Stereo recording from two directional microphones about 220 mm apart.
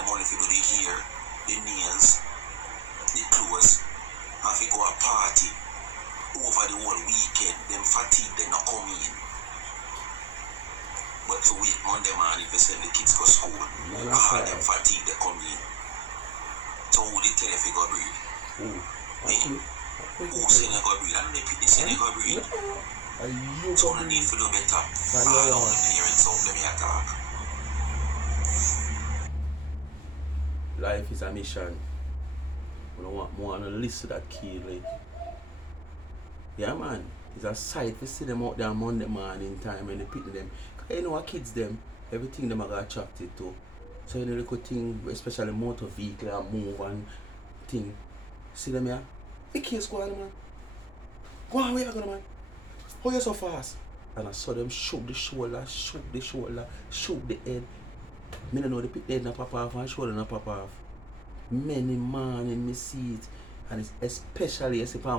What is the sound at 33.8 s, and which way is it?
Speech, 10° left (ahead or behind).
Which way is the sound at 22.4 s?
30° right (ahead or behind).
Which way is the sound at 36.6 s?
10° left (ahead or behind).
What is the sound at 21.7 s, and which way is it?
Television, 30° right (ahead or behind).